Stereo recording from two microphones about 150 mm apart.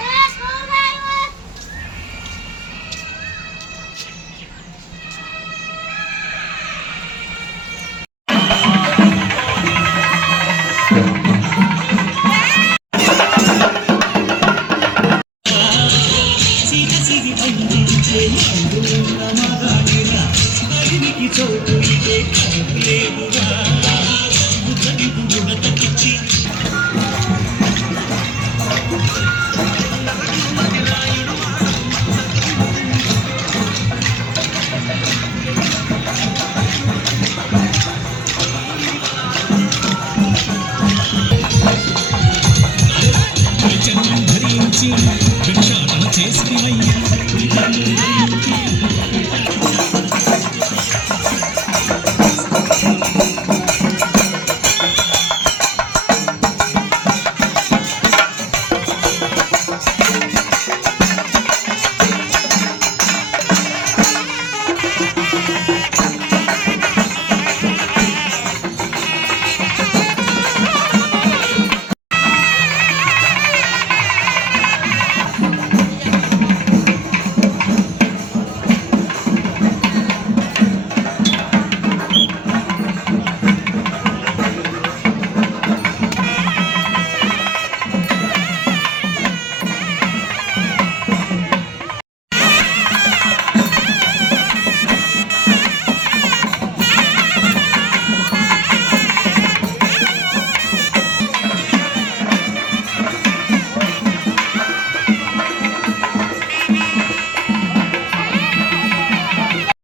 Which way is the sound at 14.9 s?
15° left (ahead or behind).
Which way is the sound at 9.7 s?
Centre (ahead or behind).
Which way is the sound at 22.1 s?
15° right (ahead or behind).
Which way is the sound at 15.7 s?
20° right (ahead or behind).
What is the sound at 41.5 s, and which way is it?
Music, 45° right (ahead or behind).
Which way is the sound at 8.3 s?
Centre (ahead or behind).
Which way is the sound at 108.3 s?
Centre (ahead or behind).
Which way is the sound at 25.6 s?
10° right (ahead or behind).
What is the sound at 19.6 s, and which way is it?
Music, 20° right (ahead or behind).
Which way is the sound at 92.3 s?
20° right (ahead or behind).